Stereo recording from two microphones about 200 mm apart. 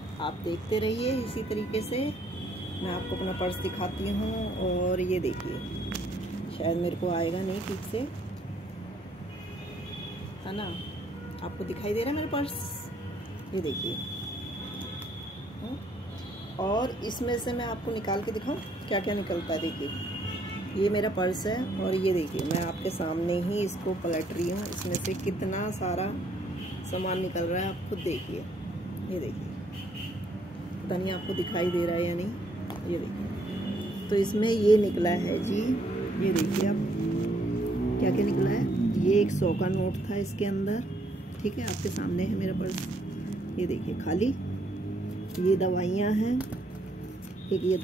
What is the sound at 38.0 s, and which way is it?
Speech, 45° left (ahead or behind).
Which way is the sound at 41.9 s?
40° left (ahead or behind).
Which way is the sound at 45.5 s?
35° left (ahead or behind).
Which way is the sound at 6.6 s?
30° left (ahead or behind).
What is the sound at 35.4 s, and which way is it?
Speech, 35° left (ahead or behind).